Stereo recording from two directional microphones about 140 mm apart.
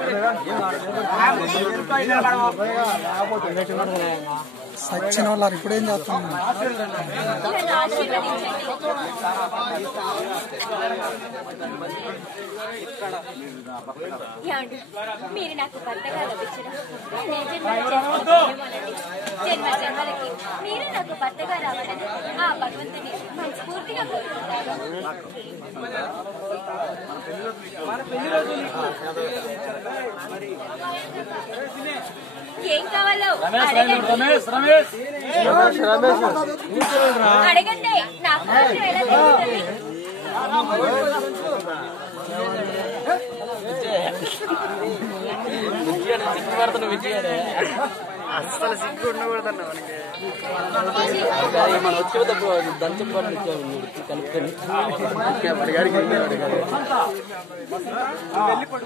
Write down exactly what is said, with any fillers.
సచిన వాళ్ళు ఇప్పుడేం చేస్తున్నారు మీరు నాకు భర్తగా లభించడం జన్మ జన్మలకి మీరు నాకు భర్తగా రావాలని ఆ భగవంతుని మనస్ఫూర్తిగా కోరుకుంటాను. ఏం కావాలో అడగండి, నాకు ఎలా తెలుస్తుంది? అసలు సిగ్గు ఉండకూడదన్న మనకి మన వచ్చే దంచం పనులు ఇచ్చాము కలుపుకొని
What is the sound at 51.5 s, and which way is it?
Speech, 5° right (ahead or behind).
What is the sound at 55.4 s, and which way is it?
Speech, 10° right (ahead or behind).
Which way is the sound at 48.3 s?
10° right (ahead or behind).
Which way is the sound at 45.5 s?
10° right (ahead or behind).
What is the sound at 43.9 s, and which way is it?
Chatter, 5° right (ahead or behind).